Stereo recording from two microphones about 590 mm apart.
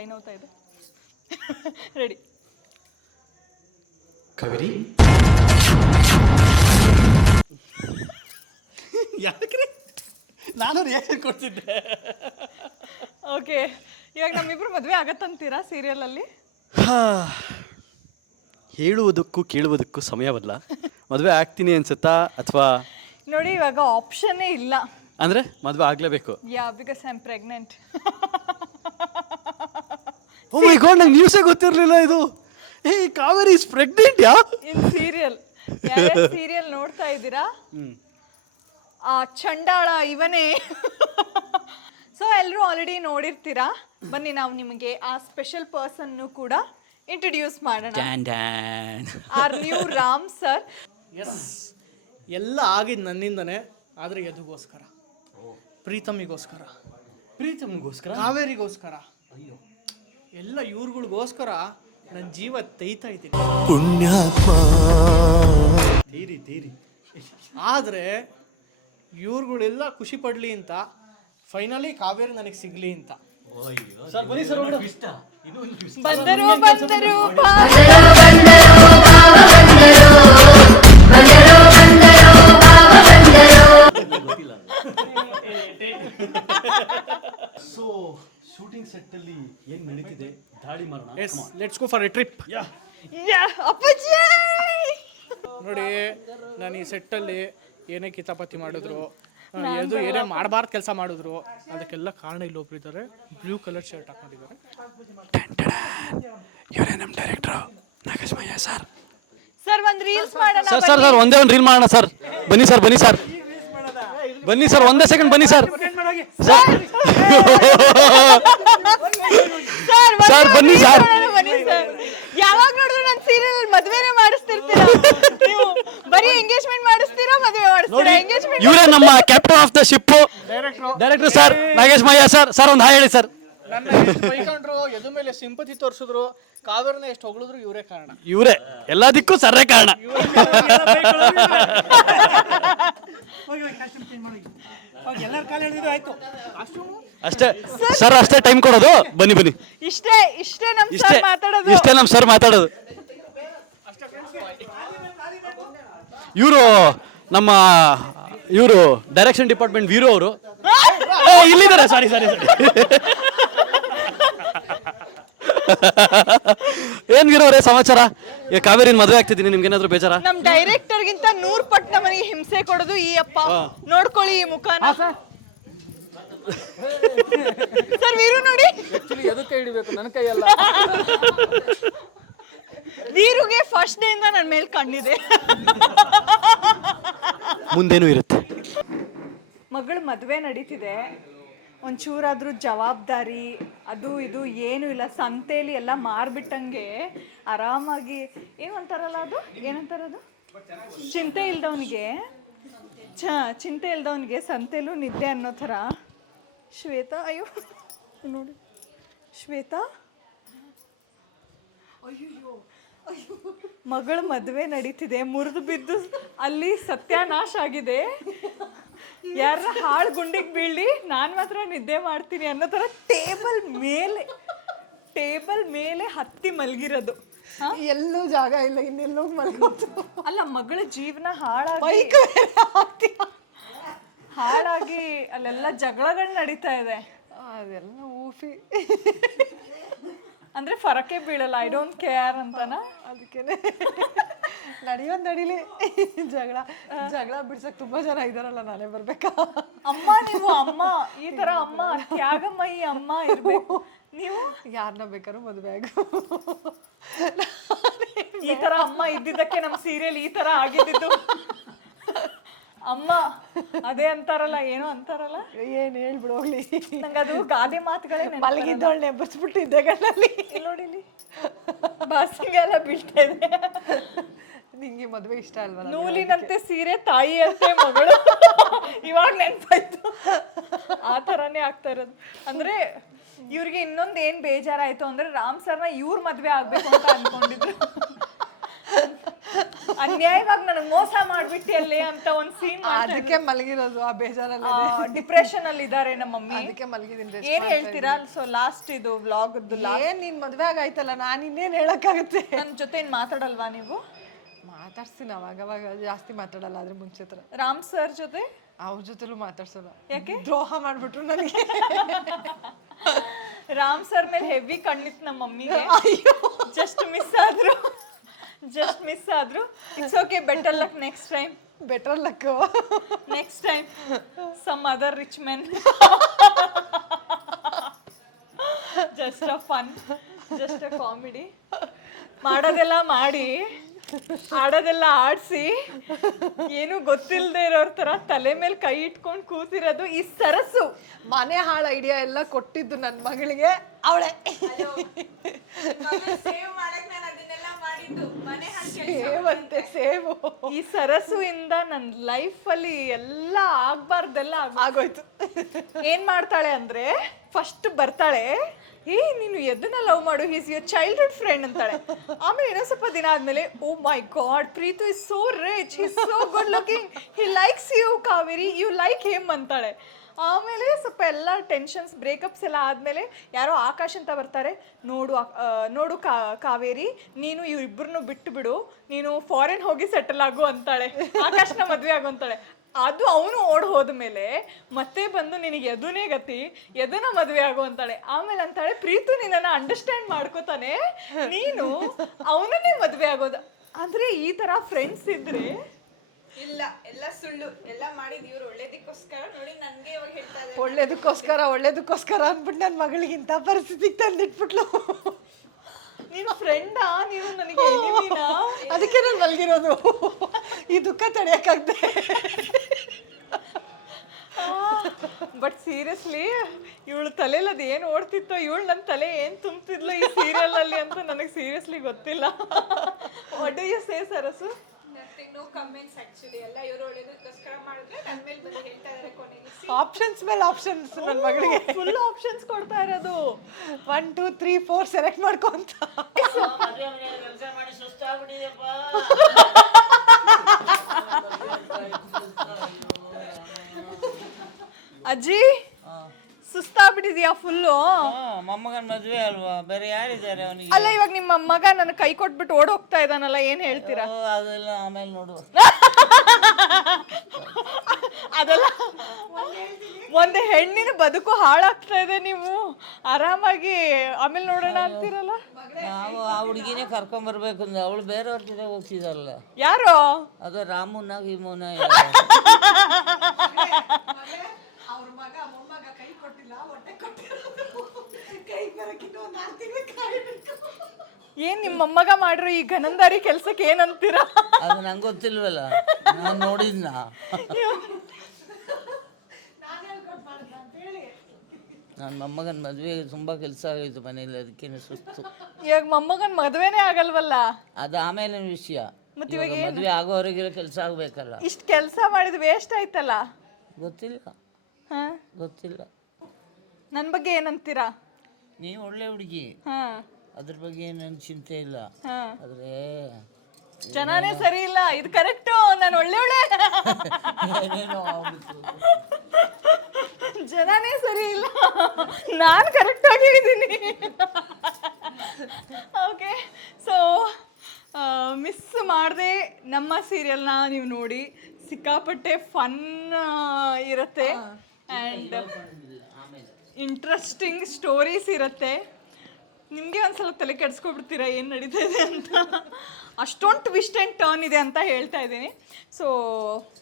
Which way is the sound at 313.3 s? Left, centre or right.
Left.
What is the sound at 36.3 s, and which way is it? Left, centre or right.
A woman's voice, left.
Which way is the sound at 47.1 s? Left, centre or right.
Left.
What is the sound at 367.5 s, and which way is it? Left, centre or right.
A woman's voice, left.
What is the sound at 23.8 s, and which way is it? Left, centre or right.
A woman's voice, left.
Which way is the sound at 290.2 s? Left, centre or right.
Left.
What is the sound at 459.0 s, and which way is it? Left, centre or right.
Laughter, left.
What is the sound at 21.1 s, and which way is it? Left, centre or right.
A man's voice, right.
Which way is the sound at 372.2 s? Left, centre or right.
Left.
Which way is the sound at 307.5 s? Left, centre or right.
Left.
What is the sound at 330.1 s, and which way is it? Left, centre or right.
Speech, right.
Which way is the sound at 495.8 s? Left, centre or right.
Left.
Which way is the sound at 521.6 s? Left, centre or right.
Left.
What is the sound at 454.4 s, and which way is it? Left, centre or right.
Speech, right.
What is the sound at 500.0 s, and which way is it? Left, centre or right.
Speech, right.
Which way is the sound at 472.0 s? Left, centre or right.
Left.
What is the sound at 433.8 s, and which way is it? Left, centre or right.
Speech, right.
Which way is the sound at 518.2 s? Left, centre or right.
Left.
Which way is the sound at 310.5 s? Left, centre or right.
Right.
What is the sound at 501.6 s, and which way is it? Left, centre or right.
A woman's voice, left.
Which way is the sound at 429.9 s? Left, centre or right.
Right.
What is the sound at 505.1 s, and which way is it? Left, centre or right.
A woman's voice, left.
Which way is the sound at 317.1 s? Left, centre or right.
Left.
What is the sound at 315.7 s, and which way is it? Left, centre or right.
Speech, right.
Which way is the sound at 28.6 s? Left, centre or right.
Left.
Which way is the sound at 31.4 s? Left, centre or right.
Right.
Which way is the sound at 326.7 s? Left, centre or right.
Left.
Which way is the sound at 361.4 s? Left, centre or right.
Left.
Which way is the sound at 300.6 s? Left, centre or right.
Right.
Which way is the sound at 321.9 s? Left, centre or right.
Right.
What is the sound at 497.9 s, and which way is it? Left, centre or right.
A man's voice, right.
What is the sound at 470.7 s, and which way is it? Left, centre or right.
Speech, right.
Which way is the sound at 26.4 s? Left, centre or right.
Left.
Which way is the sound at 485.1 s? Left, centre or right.
Right.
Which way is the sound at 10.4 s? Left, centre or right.
Right.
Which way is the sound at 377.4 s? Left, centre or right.
Left.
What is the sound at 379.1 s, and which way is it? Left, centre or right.
Speech, left.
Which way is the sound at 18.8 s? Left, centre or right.
Right.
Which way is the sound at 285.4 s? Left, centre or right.
Left.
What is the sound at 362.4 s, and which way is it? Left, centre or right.
A woman's voice, left.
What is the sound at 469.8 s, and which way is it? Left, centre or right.
A woman's voice, left.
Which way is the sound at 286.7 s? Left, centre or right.
Right.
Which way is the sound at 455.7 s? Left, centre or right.
Left.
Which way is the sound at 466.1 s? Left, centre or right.
Right.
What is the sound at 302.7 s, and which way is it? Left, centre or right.
A woman's voice, left.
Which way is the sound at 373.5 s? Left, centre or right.
Left.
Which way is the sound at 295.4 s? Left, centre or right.
Left.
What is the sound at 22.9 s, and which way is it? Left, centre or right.
Speech, left.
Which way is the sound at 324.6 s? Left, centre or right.
Left.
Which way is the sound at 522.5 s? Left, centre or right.
Centre.